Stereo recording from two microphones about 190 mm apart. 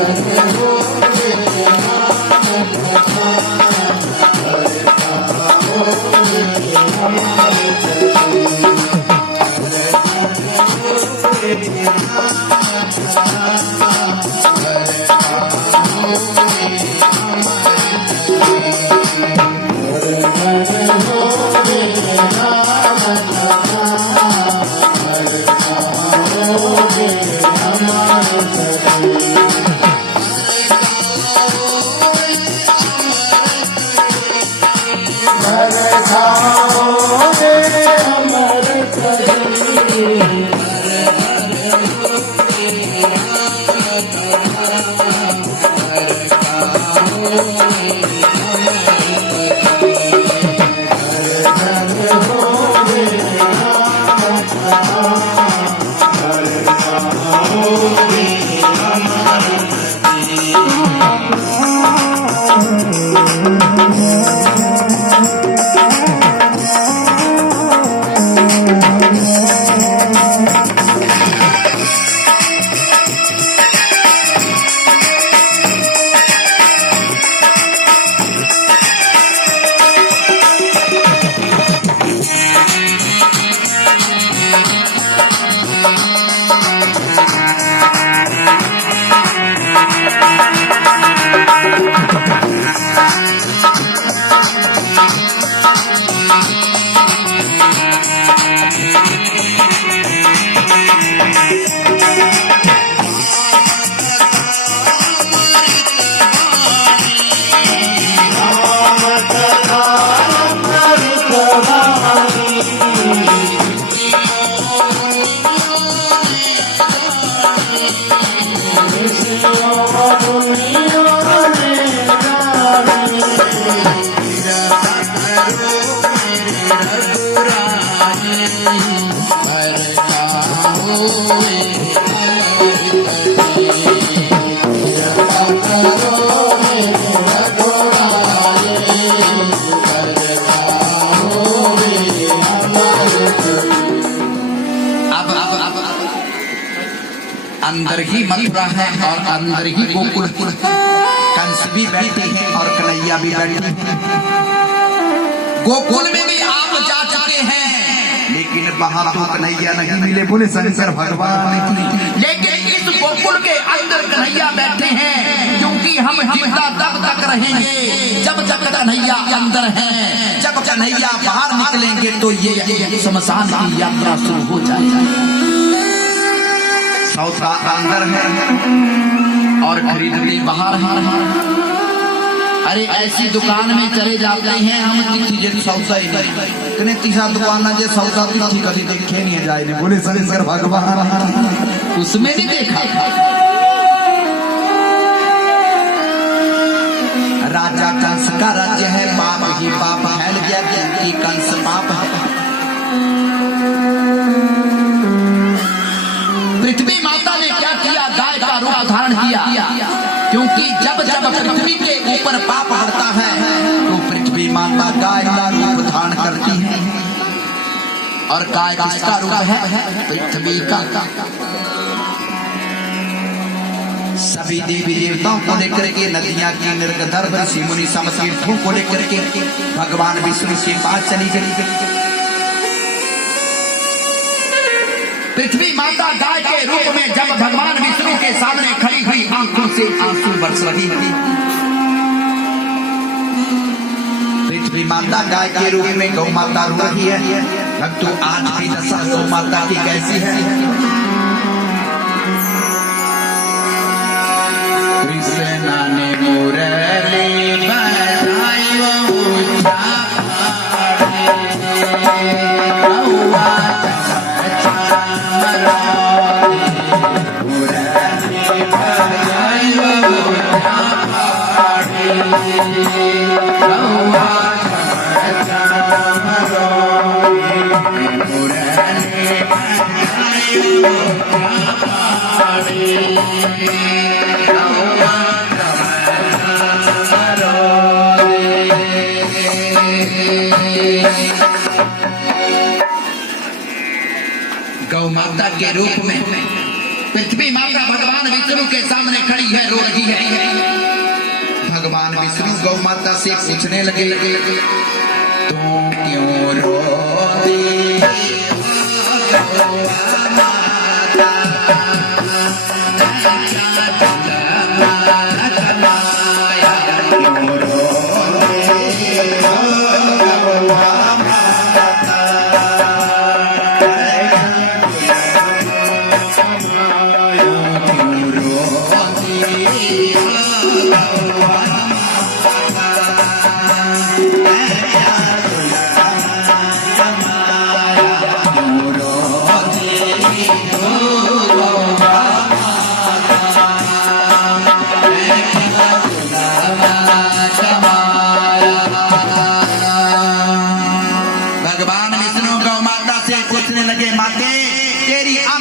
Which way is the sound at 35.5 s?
20° left (ahead or behind).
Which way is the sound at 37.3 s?
20° left (ahead or behind).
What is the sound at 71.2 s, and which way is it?
Music, 45° left (ahead or behind).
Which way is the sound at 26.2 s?
25° left (ahead or behind).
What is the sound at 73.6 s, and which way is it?
Music, 45° left (ahead or behind).